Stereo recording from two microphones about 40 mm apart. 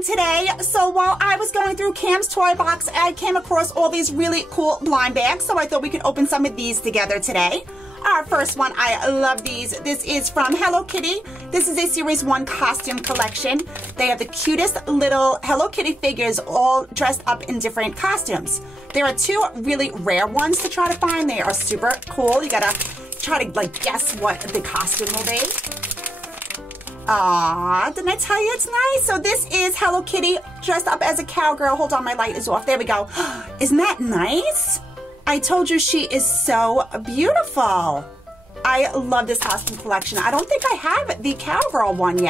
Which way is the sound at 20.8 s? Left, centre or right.
Centre.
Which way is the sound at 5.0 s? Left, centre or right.
Centre.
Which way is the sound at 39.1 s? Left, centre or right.
Right.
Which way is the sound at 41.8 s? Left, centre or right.
Centre.